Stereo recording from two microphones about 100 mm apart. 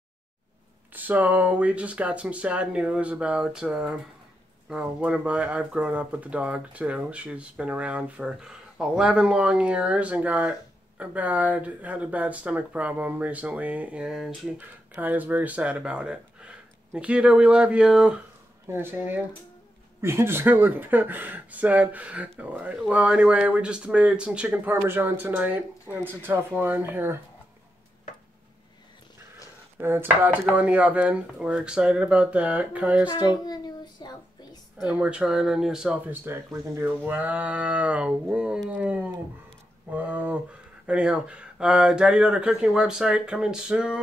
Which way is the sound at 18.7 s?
20° right (ahead or behind).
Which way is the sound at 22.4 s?
15° right (ahead or behind).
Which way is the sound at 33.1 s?
45° left (ahead or behind).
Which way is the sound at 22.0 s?
15° right (ahead or behind).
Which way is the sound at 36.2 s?
25° right (ahead or behind).